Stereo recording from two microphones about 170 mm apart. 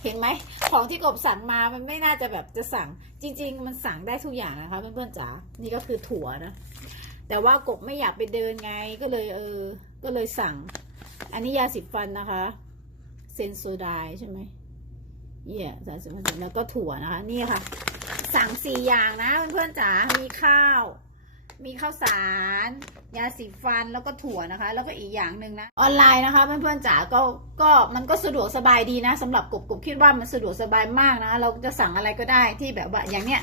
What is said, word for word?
เห็นไหมของที่กบสั่งมามันไม่น่าจะแบบจะสั่งจริงๆมันสั่งได้ทุกอย่างนะคะเพื่อนๆจ๋านี่ก็คือถั่วนะแต่ว่ากบไม่อยากไปเดินไงก็เลยเออก็เลยสั่งอันนี้ยาสีฟันนะคะเซนโซไดใช่ไหมเนี่ยสารสกัดแล้วก็ถั่วนะคะนี่ค่ะสั่งสี่อย่างนะเพื่อนๆจ๋ามีข้าวมีข้าวสารยาสีฟันแล้วก็ถั่วนะคะแล้วก็อีกอย่างหนึ่งนะออนไลน์นะคะเพื่อนๆจ๋าก็ก็มันก็สะดวกสบายดีนะสำหรับกบกบคิดว่ามันสะดวกสบายมากนะเราจะสั่งอะไรก็ได้ที่แบบว่าอย่างเนี้ย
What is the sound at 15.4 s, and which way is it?
A woman's voice, 40° right (ahead or behind).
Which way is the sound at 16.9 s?
45° right (ahead or behind).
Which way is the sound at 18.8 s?
50° right (ahead or behind).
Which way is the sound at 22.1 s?
55° right (ahead or behind).